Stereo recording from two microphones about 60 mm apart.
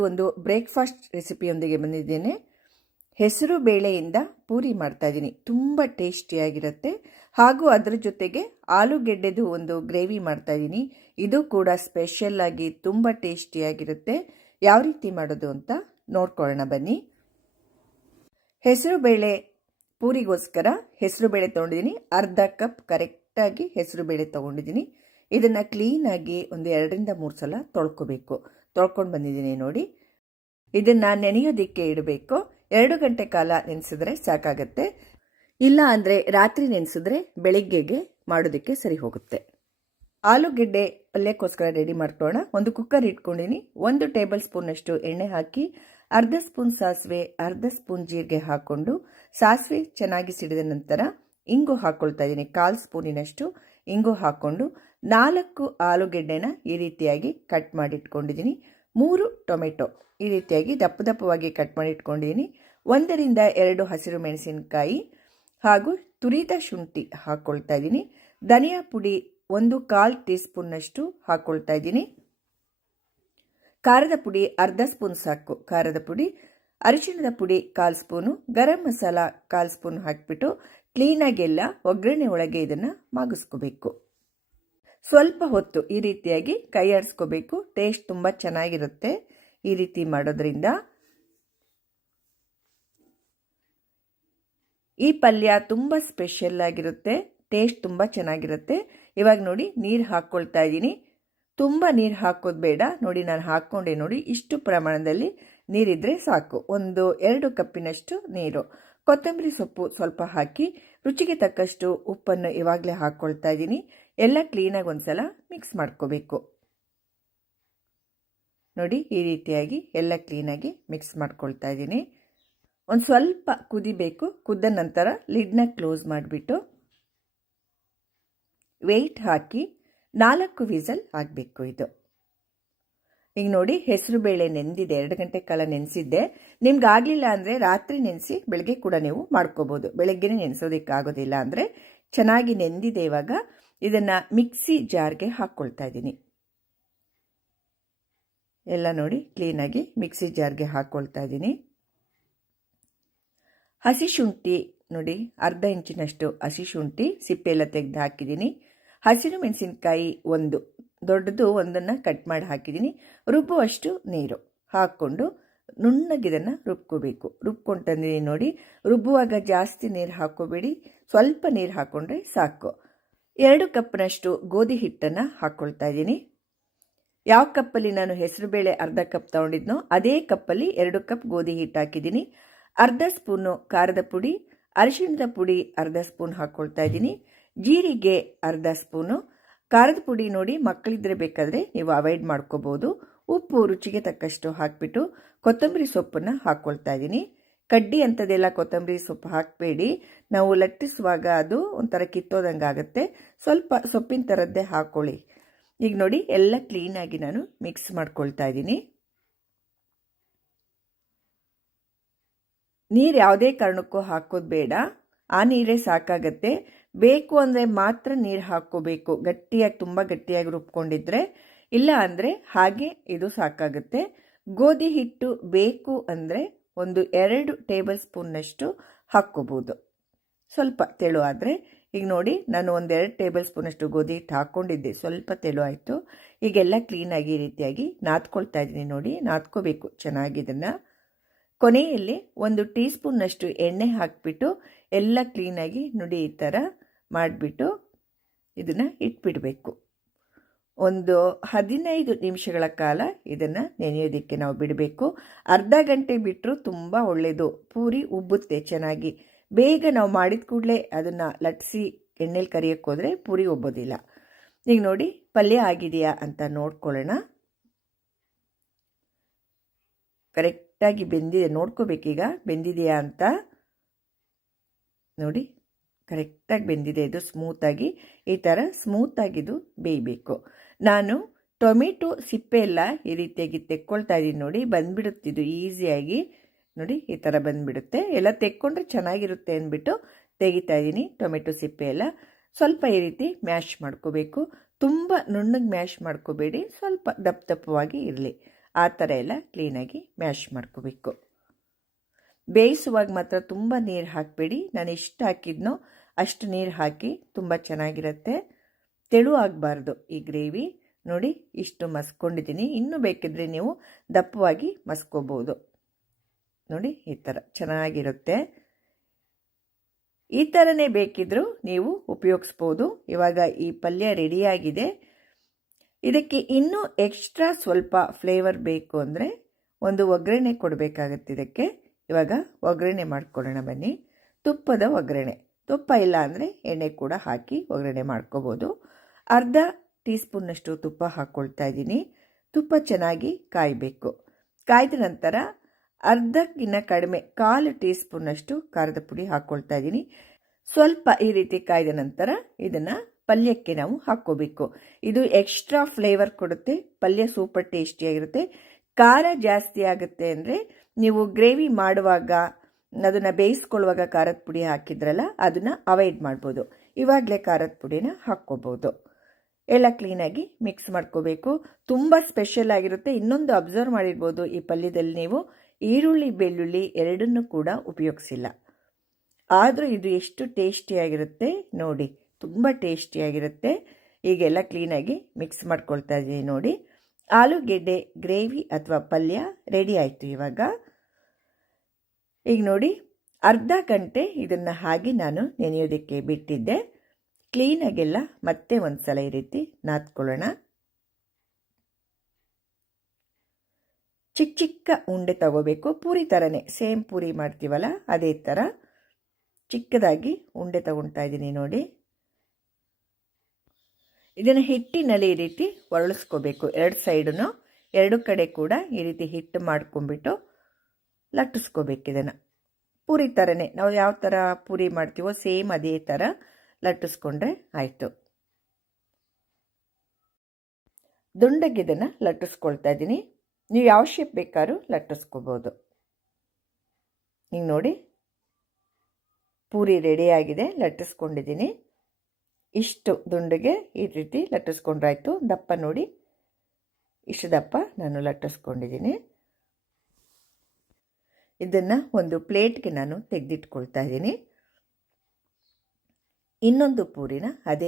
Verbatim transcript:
ಒಂದು ಬ್ರೇಕ್ಫಾಸ್ಟ್ ರೆಸಿಪಿಯೊಂದಿಗೆ ಬಂದಿದ್ದೇನೆ. ಹೆಸರು ಬೇಳೆಯಿಂದ ಪೂರಿ ಮಾಡ್ತಾ ಇದ್ದೀನಿ. ತುಂಬ ಟೇಸ್ಟಿಯಾಗಿರುತ್ತೆ. ಹಾಗೂ ಅದರ ಜೊತೆಗೆ ಆಲೂಗೆಡ್ಡೆದು ಒಂದು ಗ್ರೇವಿ ಮಾಡ್ತಾ ಇದ್ದೀನಿ. ಇದು ಕೂಡ ಸ್ಪೆಷಲ್ ಆಗಿ ತುಂಬ ಟೇಸ್ಟಿಯಾಗಿರುತ್ತೆ. ಯಾವ ರೀತಿ ಮಾಡೋದು ಅಂತ ನೋಡ್ಕೊಳ್ಳೋಣ ಬನ್ನಿ. ಹೆಸರು ಬೇಳೆ ಪೂರಿಗೋಸ್ಕರ ಹೆಸರು ಬೇಳೆ ತೊಗೊಂಡಿದ್ದೀನಿ. ಅರ್ಧ ಕಪ್ ಕರೆಕ್ಟಾಗಿ ಹೆಸರು ಬೇಳೆ ತೊಗೊಂಡಿದ್ದೀನಿ. ಇದನ್ನು ಕ್ಲೀನಾಗಿ ಒಂದು ಎರಡರಿಂದ ಮೂರು ಸಲ ತೊಳ್ಕೊಬೇಕು. ತೊಳ್ಕೊಂಡು ಬಂದಿದ್ದೀನಿ ನೋಡಿ. ಇದನ್ನು ನೆನೆಯೋದಕ್ಕೆ ಇಡಬೇಕು. ಎರಡು ಗಂಟೆ ಕಾಲ ನೆನೆಸಿದ್ರೆ ಸಾಕಾಗತ್ತೆ. ಇಲ್ಲ ಅಂದರೆ ರಾತ್ರಿ ನೆನೆಸಿದ್ರೆ ಬೆಳಿಗ್ಗೆಗೆ ಮಾಡೋದಕ್ಕೆ ಸರಿ ಹೋಗುತ್ತೆ. ಆಲೂಗೆಡ್ಡೆ ಪಲ್ಯಕ್ಕೋಸ್ಕರ ರೆಡಿ ಮಾಡ್ಕೊಳ್ಳೋಣ. ಒಂದು ಕುಕ್ಕರ್ ಇಟ್ಕೊಂಡಿನಿ. ಒಂದು ಟೇಬಲ್ ಸ್ಪೂನಷ್ಟು ಎಣ್ಣೆ ಹಾಕಿ ಅರ್ಧ ಸ್ಪೂನ್ ಸಾಸಿವೆ, ಅರ್ಧ ಸ್ಪೂನ್ ಜೀರಿಗೆ ಹಾಕ್ಕೊಂಡು ಸಾಸಿವೆ ಚೆನ್ನಾಗಿ ಸಿಡಿದ ನಂತರ ಇಂಗು ಹಾಕ್ಕೊಳ್ತಾ ಇದ್ದೀನಿ. ಕಾಲು ಸ್ಪೂನಿನಷ್ಟು ಇಂಗು ಹಾಕ್ಕೊಂಡು ನಾಲ್ಕು ಆಲೂಗೆಡ್ಡೆನ ಈ ರೀತಿಯಾಗಿ ಕಟ್ ಮಾಡಿ ಇಟ್ಕೊಂಡಿದ್ದೀನಿ. ಮೂರು ಟೊಮೆಟೊ ಈ ರೀತಿಯಾಗಿ ದಪ್ಪ ದಪ್ಪವಾಗಿ ಕಟ್ ಮಾಡಿ ಇಟ್ಕೊಂಡಿದ್ದೀನಿ. ಒಂದರಿಂದ ಎರಡು ಹಸಿರು ಮೆಣಸಿನಕಾಯಿ ಹಾಗೂ ತುರಿದ ಶುಂಠಿ ಹಾಕ್ಕೊಳ್ತಾ ಇದ್ದೀನಿ. ಧನಿಯಾ ಪುಡಿ ಒಂದು ಕಾಲು ಟೀ ಸ್ಪೂನ್ನಷ್ಟು ಹಾಕ್ಕೊಳ್ತಾ ಇದ್ದೀನಿ. ಖಾರದ ಪುಡಿ ಅರ್ಧ ಸ್ಪೂನ್ ಸಾಕು ಖಾರದ ಪುಡಿ. ಅರಿಶಿಣದ ಪುಡಿ ಕಾಲು ಸ್ಪೂನು, ಗರಂ ಮಸಾಲ ಕಾಲು ಸ್ಪೂನ್ ಹಾಕಿಬಿಟ್ಟು ಕ್ಲೀನಾಗೆಲ್ಲ ಒಗ್ಗರಣೆ ಒಳಗೆ ಇದನ್ನು ಮಾಗಿಸ್ಕೋಬೇಕು. ಸ್ವಲ್ಪ ಹೊತ್ತು ಈ ರೀತಿಯಾಗಿ ಕೈ ಆಡಿಸ್ಕೋಬೇಕು. ಟೇಸ್ಟ್ ತುಂಬ ಚೆನ್ನಾಗಿರುತ್ತೆ ಈ ರೀತಿ ಮಾಡೋದ್ರಿಂದ. ಈ ಪಲ್ಯ ತುಂಬ ಸ್ಪೆಷಲ್ ಆಗಿರುತ್ತೆ. ಟೇಸ್ಟ್ ತುಂಬ ಚೆನ್ನಾಗಿರುತ್ತೆ. ಇವಾಗ ನೋಡಿ ನೀರು ಹಾಕ್ಕೊಳ್ತಾ ಇದ್ದೀನಿ. ತುಂಬ ನೀರು ಹಾಕೋದು ಬೇಡ. ನೋಡಿ ನಾನು ಹಾಕ್ಕೊಂಡೆ ನೋಡಿ. ಇಷ್ಟು ಪ್ರಮಾಣದಲ್ಲಿ ನೀರಿದ್ರೆ ಸಾಕು. ಒಂದು ಎರಡು ಕಪ್ಪಿನಷ್ಟು ನೀರು. ಕೊತ್ತಂಬರಿ ಸೊಪ್ಪು ಸ್ವಲ್ಪ ಹಾಕಿ ರುಚಿಗೆ ತಕ್ಕಷ್ಟು ಉಪ್ಪನ್ನು ಇವಾಗಲೇ ಹಾಕ್ಕೊಳ್ತಾ ಇದ್ದೀನಿ. ಎಲ್ಲ ಕ್ಲೀನಾಗಿ ಒಂದ್ಸಲ ಮಿಕ್ಸ್ ಮಾಡ್ಕೋಬೇಕು. ನೋಡಿ ಈ ರೀತಿಯಾಗಿ ಎಲ್ಲ ಕ್ಲೀನಾಗಿ ಮಿಕ್ಸ್ ಮಾಡ್ಕೊಳ್ತಾ ಇದ್ದೀನಿ. ಒಂದು ಸ್ವಲ್ಪ ಕುದಿಬೇಕು. ಕುದ್ದ ನಂತರ ಲಿಡ್ನ ಕ್ಲೋಸ್ ಮಾಡಿಬಿಟ್ಟು ವೆಯ್ಟ್ ಹಾಕಿ ನಾಲ್ಕು ವಿಸಲ್ ಆಗಬೇಕು ಇದು. ಈಗ ನೋಡಿ ಹೆಸರು ಬೇಳೆ ನೆಂದಿದೆ. ಎರಡು ಗಂಟೆ ಕಾಲ ನೆನೆಸಿದ್ದೆ. ನಿಮ್ಗೆ ಆಗಲಿಲ್ಲ ಅಂದರೆ ರಾತ್ರಿ ನೆನೆಸಿ ಬೆಳಗ್ಗೆ ಕೂಡ ನೀವು ಮಾಡ್ಕೋಬೋದು. ಬೆಳಗ್ಗೆನೇ ನೆನೆಸೋದಕ್ಕಾಗೋದಿಲ್ಲ ಅಂದರೆ ಚೆನ್ನಾಗಿ ನೆಂದಿದೆ. ಇವಾಗ ಇದನ್ನು ಮಿಕ್ಸಿ ಜಾರ್ಗೆ ಹಾಕ್ಕೊಳ್ತಾ ಇದ್ದೀನಿ. ಎಲ್ಲ ನೋಡಿ ಕ್ಲೀನಾಗಿ ಮಿಕ್ಸಿ ಜಾರ್ಗೆ ಹಾಕ್ಕೊಳ್ತಾ ಇದ್ದೀನಿ. ಹಸಿ ಶುಂಠಿ ನೋಡಿ ಅರ್ಧ ಇಂಚಿನಷ್ಟು ಹಸಿ ಶುಂಠಿ ಸಿಪ್ಪೆ ಎಲ್ಲ ತೆಗೆದು ಹಾಕಿದ್ದೀನಿ. ಹಸಿರು ಮೆಣಸಿನಕಾಯಿ ಒಂದು ದೊಡ್ಡದು ಒಂದನ್ನು ಕಟ್ ಮಾಡಿ ಹಾಕಿದ್ದೀನಿ. ರುಬ್ಬುವಷ್ಟು ನೀರು ಹಾಕ್ಕೊಂಡು ನುಣ್ಣಗಿದನ್ನು ರುಬ್ಕೋಬೇಕು. ರುಬ್ಕೊಂಡು ತಂದಿದ್ದೀನಿ ನೋಡಿ. ರುಬ್ಬುವಾಗ ಜಾಸ್ತಿ ನೀರು ಹಾಕ್ಕೋಬೇಡಿ. ಸ್ವಲ್ಪ ನೀರು ಹಾಕ್ಕೊಂಡ್ರೆ ಸಾಕು. ಎರಡು ಕಪ್ನಷ್ಟು ಗೋಧಿ ಹಿಟ್ಟನ್ನು ಹಾಕ್ಕೊಳ್ತಾ ಇದ್ದೀನಿ. ಯಾವ ಕಪ್ಪಲ್ಲಿ ನಾನು ಹೆಸರುಬೇಳೆ ಅರ್ಧ ಕಪ್ ತೊಗೊಂಡಿದ್ನೋ ಅದೇ ಕಪ್ಪಲ್ಲಿ ಎರಡು ಕಪ್ ಗೋಧಿ ಹಿಟ್ಟು ಹಾಕಿದ್ದೀನಿ. ಅರ್ಧ ಸ್ಪೂನು ಖಾರದ ಪುಡಿ, ಅರಿಶಿಣದ ಪುಡಿ ಅರ್ಧ ಸ್ಪೂನ್ ಹಾಕ್ಕೊಳ್ತಾ ಇದ್ದೀನಿ. ಜೀರಿಗೆ ಅರ್ಧ ಸ್ಪೂನು. ಖಾರದ ಪುಡಿ ನೋಡಿ ಮಕ್ಕಳಿದ್ರೆ ಬೇಕಾದರೆ ನೀವು ಅವಾಯ್ಡ್ ಮಾಡ್ಕೋಬೋದು. ಉಪ್ಪು ರುಚಿಗೆ ತಕ್ಕಷ್ಟು ಹಾಕಿಬಿಟ್ಟು ಕೊತ್ತಂಬರಿ ಸೊಪ್ಪನ್ನು ಹಾಕ್ಕೊಳ್ತಾ ಇದ್ದೀನಿ. ಕಡ್ಡಿ ಅಂಥದ್ದೆಲ್ಲ ಕೊತ್ತಂಬರಿ ಸೊಪ್ಪು ಹಾಕಬೇಡಿ. ನಾವು ಲಟ್ಟಿಸುವಾಗ ಅದು ಒಂಥರ ಕಿತ್ತೋದಂಗೆ ಆಗುತ್ತೆ. ಸ್ವಲ್ಪ ಸೊಪ್ಪಿನ ಥರದ್ದೇ ಹಾಕ್ಕೊಳ್ಳಿ. ಈಗ ನೋಡಿ ಎಲ್ಲ ಕ್ಲೀನಾಗಿ ನಾನು ಮಿಕ್ಸ್ ಮಾಡ್ಕೊಳ್ತಾ ಇದ್ದೀನಿ. ನೀರು ಯಾವುದೇ ಕಾರಣಕ್ಕೂ ಹಾಕೋದು ಬೇಡ. ಆ ನೀರೇ ಸಾಕಾಗತ್ತೆ. ಬೇಕು ಅಂದರೆ ಮಾತ್ರ ನೀರು ಹಾಕ್ಕೋಬೇಕು. ಗಟ್ಟಿಯಾಗಿ ತುಂಬ ಗಟ್ಟಿಯಾಗಿ ರುಬ್ಕೊಂಡಿದ್ರೆ. ಇಲ್ಲ ಅಂದರೆ ಹಾಗೆ ಇದು ಸಾಕಾಗುತ್ತೆ. ಗೋಧಿ ಹಿಟ್ಟು ಬೇಕು ಅಂದರೆ ಒಂದು ಎರಡು ಟೇಬಲ್ ಸ್ಪೂನ್ನಷ್ಟು ಹಾಕ್ಕೋಬೋದು. ಸ್ವಲ್ಪ ತೆಳು ಆದರೆ, ಈಗ ನೋಡಿ ನಾನು ಒಂದೆರಡು ಟೇಬಲ್ ಸ್ಪೂನಷ್ಟು ಗೋಧಿ ಹಿಟ್ಟು ಹಾಕ್ಕೊಂಡಿದ್ದೆ, ಸ್ವಲ್ಪ ತೆಳು ಆಯಿತು. ಈಗೆಲ್ಲ ಕ್ಲೀನಾಗಿ ಈ ರೀತಿಯಾಗಿ ನಾದ್ಕೊಳ್ತಾ ಇದ್ದೀನಿ. ನೋಡಿ, ನಾದ್ಕೋಬೇಕು ಚೆನ್ನಾಗಿ ಇದನ್ನು. ಕೊನೆಯಲ್ಲಿ ಒಂದು ಟೀ ಸ್ಪೂನ್ನಷ್ಟು ಎಣ್ಣೆ ಹಾಕಿಬಿಟ್ಟು ಎಲ್ಲ ಕ್ಲೀನಾಗಿ ನೋಡಿ ಈ ಥರ ಮಾಡಿಬಿಟ್ಟು ಇದನ್ನು ಇಟ್ಬಿಡಬೇಕು. ಒಂದು ಹದಿನೈದು ನಿಮಿಷಗಳ ಕಾಲ ಇದನ್ನು ನೆನೆಯೋದಕ್ಕೆ ನಾವು ಬಿಡಬೇಕು. ಅರ್ಧ ಗಂಟೆ ಬಿಟ್ಟರು ತುಂಬ ಒಳ್ಳೆಯದು. ಪೂರಿ ಉಬ್ಬುತ್ತೆ ಚೆನ್ನಾಗಿ. ಬೇಗ ನಾವು ಮಾಡಿದ ಕೂಡಲೇ ಅದನ್ನು ಲಟ್ಟಿಸಿ ಎಣ್ಣೆಲಿ ಕರಿಯೋಕ್ಕೆ ಹೋದರೆ ಪೂರಿ ಉಬ್ಬೋದಿಲ್ಲ. ಈಗ ನೋಡಿ ಪಲ್ಯ ಆಗಿದೆಯಾ ಅಂತ ನೋಡ್ಕೊಳ್ಳೋಣ. ಕರೆಕ್ಟಾಗಿ ಬೆಂದಿದೆ, ನೋಡ್ಕೋಬೇಕೀಗ ಬೆಂದಿದೆಯಾ ಅಂತ. ನೋಡಿ ಕರೆಕ್ಟಾಗಿ ಬೆಂದಿದೆ. ಇದು ಸ್ಮೂತಾಗಿ ಈ ಥರ ಸ್ಮೂತಾಗಿದು ಬೇಯಬೇಕು. ನಾನು ಟೊಮೆಟೊ ಸಿಪ್ಪೆ ಎಲ್ಲ ಈ ರೀತಿಯಾಗಿ ತೆಕ್ಕೊಳ್ತಾ ಇದ್ದೀನಿ. ನೋಡಿ ಬಂದುಬಿಡುತ್ತಿದ್ದು ಈಸಿಯಾಗಿ. ನೋಡಿ ಈ ಥರ ಬಂದುಬಿಡುತ್ತೆ. ಎಲ್ಲ ತೆಕ್ಕೊಂಡ್ರೆ ಚೆನ್ನಾಗಿರುತ್ತೆ ಅಂದ್ಬಿಟ್ಟು ತೆಗಿತಾ ಇದ್ದೀನಿ ಟೊಮೆಟೊ ಸಿಪ್ಪೆ ಎಲ್ಲ. ಸ್ವಲ್ಪ ಈ ರೀತಿ ಮ್ಯಾಶ್ ಮಾಡ್ಕೋಬೇಕು. ತುಂಬ ನುಣ್ಣಗೆ ಮ್ಯಾಶ್ ಮಾಡ್ಕೋಬೇಡಿ, ಸ್ವಲ್ಪ ದಪ್ಪ ದಪ್ಪವಾಗಿ ಇರಲಿ. ಆ ಥರ ಎಲ್ಲ ಕ್ಲೀನಾಗಿ ಮ್ಯಾಶ್ ಮಾಡ್ಕೋಬೇಕು. ಬೇಯಿಸುವಾಗ ಮಾತ್ರ ತುಂಬ ನೀರು ಹಾಕಬೇಡಿ. ನಾನು ಎಷ್ಟು ಹಾಕಿದ್ನೋ ಅಷ್ಟು ನೀರು ಹಾಕಿ, ತುಂಬ ಚೆನ್ನಾಗಿರುತ್ತೆ. ತೆಳು ಆಗಬಾರ್ದು ಈ ಗ್ರೇವಿ. ನೋಡಿ ಇಷ್ಟು ಮಸ್ಕೊಂಡಿದ್ದೀನಿ. ಇನ್ನೂ ಬೇಕಿದ್ರೆ ನೀವು ದಪ್ಪವಾಗಿ ಮಸ್ಕೋಬೋದು. ನೋಡಿ ಈ ಥರ ಚೆನ್ನಾಗಿರುತ್ತೆ. ಈ ಥರನೇ ಬೇಕಿದ್ದರೂ ನೀವು ಉಪಯೋಗಿಸ್ಬೋದು. ಇವಾಗ ಈ ಪಲ್ಯ ರೆಡಿಯಾಗಿದೆ. ಇದಕ್ಕೆ ಇನ್ನೂ ಎಕ್ಸ್ಟ್ರಾ ಸ್ವಲ್ಪ ಫ್ಲೇವರ್ ಬೇಕು ಅಂದರೆ ಒಂದು ಒಗ್ಗರಣೆ ಕೊಡಬೇಕಾಗತ್ತೆ ಇದಕ್ಕೆ. ಇವಾಗ ಒಗ್ಗರಣೆ ಮಾಡ್ಕೊಳ್ಳೋಣ ಬನ್ನಿ. ತುಪ್ಪದ ಒಗ್ಗರಣೆ. ತುಪ್ಪ ಇಲ್ಲ ಅಂದರೆ ಎಣ್ಣೆ ಕೂಡ ಹಾಕಿ ಒಗ್ಗರಣೆ ಮಾಡ್ಕೋಬೋದು. ಅರ್ಧ ಟೀ ಸ್ಪೂನ್ನಷ್ಟು ತುಪ್ಪ ಹಾಕ್ಕೊಳ್ತಾ ಇದ್ದೀನಿ. ತುಪ್ಪ ಚೆನ್ನಾಗಿ ಕಾಯಬೇಕು. ಕಾಯ್ದ ನಂತರ ಅರ್ಧಕ್ಕಿಂತ ಕಡಿಮೆ ಕಾಲು ಟೀ ಸ್ಪೂನ್ನಷ್ಟು ಖಾರದ ಪುಡಿ ಹಾಕ್ಕೊಳ್ತಾ ಇದ್ದೀನಿ. ಸ್ವಲ್ಪ ಈ ರೀತಿ ಕಾಯ್ದ ನಂತರ ಇದನ್ನು ಪಲ್ಯಕ್ಕೆ ನಾವು ಹಾಕ್ಕೋಬೇಕು. ಇದು ಎಕ್ಸ್ಟ್ರಾ ಫ್ಲೇವರ್ ಕೊಡುತ್ತೆ. ಪಲ್ಯ ಸೂಪರ್ ಟೇಸ್ಟಿಯಾಗಿರುತ್ತೆ. ಖಾರ ಜಾಸ್ತಿ ಆಗುತ್ತೆ ಅಂದರೆ ನೀವು ಗ್ರೇವಿ ಮಾಡುವಾಗ ಅದನ್ನು ಬೇಯಿಸ್ಕೊಳ್ಳುವಾಗ ಖಾರದ ಪುಡಿ ಹಾಕಿದ್ರಲ್ಲ, ಅದನ್ನು ಅವಾಯ್ಡ್ ಮಾಡ್ಬೋದು. ಇವಾಗಲೇ ಖಾರದ ಪುಡಿನ ಹಾಕ್ಕೋಬೋದು. ಎಲ್ಲ ಕ್ಲೀನಾಗಿ ಮಿಕ್ಸ್ ಮಾಡ್ಕೋಬೇಕು. ತುಂಬ ಸ್ಪೆಷಲ್ ಆಗಿರುತ್ತೆ. ಇನ್ನೊಂದು ಅಬ್ಸರ್ವ್ ಮಾಡಿರ್ಬೋದು, ಈ ಪಲ್ಯದಲ್ಲಿ ನೀವು ಈರುಳ್ಳಿ ಬೆಳ್ಳುಳ್ಳಿ ಎರಡನ್ನೂ ಕೂಡ ಉಪಯೋಗಿಸಿಲ್ಲ. ಆದರೂ ಇದು ಎಷ್ಟು ಟೇಸ್ಟಿಯಾಗಿರುತ್ತೆ ನೋಡಿ, ತುಂಬ ಟೇಸ್ಟಿಯಾಗಿರುತ್ತೆ. ಈಗೆಲ್ಲ ಕ್ಲೀನಾಗಿ ಮಿಕ್ಸ್ ಮಾಡ್ಕೊಳ್ತಾ ಇದ್ದೀನಿ. ನೋಡಿ ಆಲೂಗೆಡ್ಡೆ ಗ್ರೇವಿ ಅಥವಾ ಪಲ್ಯ ರೆಡಿ ಆಯಿತು. ಇವಾಗ ಈಗ ನೋಡಿ ಅರ್ಧ ಗಂಟೆ ಇದನ್ನು ಹಾಗೆ ನಾನು ನೆನೆಯೋದಕ್ಕೆ ಬಿಟ್ಟಿದ್ದೆ. ಕ್ಲೀನಾಗೆಲ್ಲ ಮತ್ತೆ ಒಂದು ಸಲ ಈ ರೀತಿ ನಾದ್ಕೊಳ್ಳೋಣ. ಚಿಕ್ಕ ಚಿಕ್ಕ ಉಂಡೆ ತಗೋಬೇಕು. ಪೂರಿ ಥರನೇ, ಸೇಮ್ ಪೂರಿ ಮಾಡ್ತೀವಲ್ಲ ಅದೇ ಥರ ಚಿಕ್ಕದಾಗಿ ಉಂಡೆ ತಗೊಳ್ತಾ ಇದ್ದೀನಿ. ನೋಡಿ ಇದನ್ನು ಹಿಟ್ಟಿನಲ್ಲಿ ಈ ರೀತಿ ಒರಳಿಸ್ಕೋಬೇಕು. ಎರಡು ಸೈಡನ್ನು ಎರಡು ಕಡೆ ಕೂಡ ಈ ರೀತಿ ಹಿಟ್ಟು ಮಾಡ್ಕೊಂಡ್ಬಿಟ್ಟು ಲಟ್ಟಿಸ್ಕೋಬೇಕು. ಇದನ್ನು ಪೂರಿ ಥರನೇ ನಾವು ಯಾವ ಥರ ಪೂರಿ ಮಾಡ್ತೀವೋ ಸೇಮ್ ಅದೇ ಥರ ಲಟ್ಟಿಸ್ಕೊಂಡ್ರೆ ಆಯಿತು. ದುಂಡಗೆ ಇದನ್ನು ಲಟ್ಟಿಸ್ಕೊಳ್ತಾ ಇದ್ದೀನಿ. ನೀವು ಯಾವ ಶೇಪ್ ಬೇಕಾದ್ರೂ ಲಟ್ಟಿಸ್ಕೋಬೋದು. ಈಗ ನೋಡಿ ಪೂರಿ ರೆಡಿಯಾಗಿದೆ. ಲಟ್ಟಿಸ್ಕೊಂಡಿದ್ದೀನಿ. ಇಷ್ಟು ದುಂಡಿಗೆ ಈ ರೀತಿ ಲಟ್ಟಿಸ್ಕೊಂಡ್ರಾಯ್ತು. ದಪ್ಪ ನೋಡಿ ಇಷ್ಟು ದಪ್ಪ ನಾನು ಲಟ್ಟಿಸ್ಕೊಂಡಿದ್ದೀನಿ. ಇದನ್ನು ಒಂದು ಪ್ಲೇಟ್ಗೆ ನಾನು ತೆಗೆದಿಟ್ಕೊಳ್ತಾ ಇದ್ದೀನಿ. ಇನ್ನೊಂದು ಪೂರಿನ ಅದೇ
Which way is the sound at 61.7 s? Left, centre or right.
Right.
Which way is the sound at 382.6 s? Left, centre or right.
Right.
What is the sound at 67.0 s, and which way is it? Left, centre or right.
Speech, right.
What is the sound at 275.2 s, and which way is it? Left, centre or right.
A woman's voice, right.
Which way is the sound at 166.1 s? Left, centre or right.
Right.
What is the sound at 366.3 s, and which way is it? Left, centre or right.
A woman's voice, right.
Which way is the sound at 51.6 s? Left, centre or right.
Right.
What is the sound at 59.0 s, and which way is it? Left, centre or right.
Speech, right.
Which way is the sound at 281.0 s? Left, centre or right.
Centre.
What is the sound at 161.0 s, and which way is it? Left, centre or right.
Speech, right.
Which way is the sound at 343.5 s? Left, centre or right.
Right.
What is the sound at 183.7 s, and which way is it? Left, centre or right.
Speech, right.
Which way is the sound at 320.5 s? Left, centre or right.
Right.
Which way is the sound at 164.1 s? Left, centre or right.
Right.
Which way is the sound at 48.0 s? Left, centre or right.
Right.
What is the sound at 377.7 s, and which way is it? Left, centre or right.
Speech, right.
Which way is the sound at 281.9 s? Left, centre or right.
Right.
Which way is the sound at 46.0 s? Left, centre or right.
Right.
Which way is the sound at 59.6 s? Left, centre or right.
Right.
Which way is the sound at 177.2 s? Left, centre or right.
Right.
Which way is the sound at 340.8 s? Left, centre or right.
Right.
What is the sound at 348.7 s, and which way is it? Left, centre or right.
Speech, right.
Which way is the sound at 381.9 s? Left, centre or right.
Right.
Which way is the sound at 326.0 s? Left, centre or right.
Right.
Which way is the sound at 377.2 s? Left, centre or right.
Centre.